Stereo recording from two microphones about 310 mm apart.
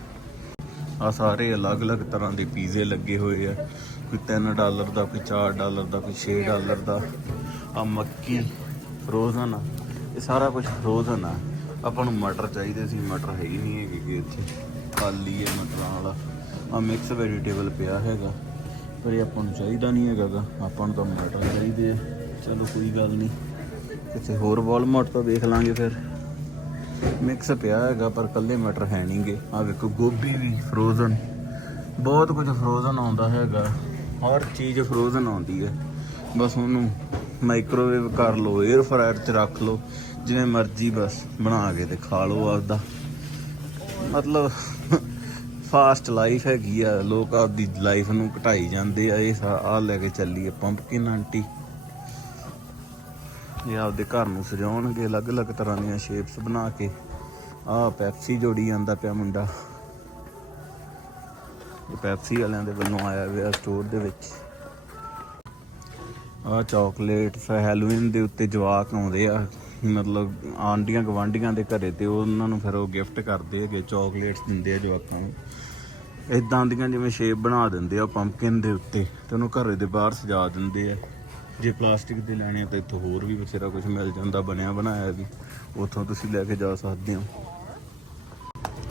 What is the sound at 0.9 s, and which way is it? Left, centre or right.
Speech, centre.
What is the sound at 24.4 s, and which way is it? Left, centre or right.
Speech, centre.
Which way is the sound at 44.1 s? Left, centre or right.
Centre.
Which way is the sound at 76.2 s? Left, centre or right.
Centre.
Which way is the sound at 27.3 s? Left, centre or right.
Centre.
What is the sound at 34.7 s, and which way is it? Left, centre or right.
A man's voice, centre.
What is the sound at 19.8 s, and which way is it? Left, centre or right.
Speech, centre.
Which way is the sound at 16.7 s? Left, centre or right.
Centre.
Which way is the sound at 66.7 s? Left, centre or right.
Centre.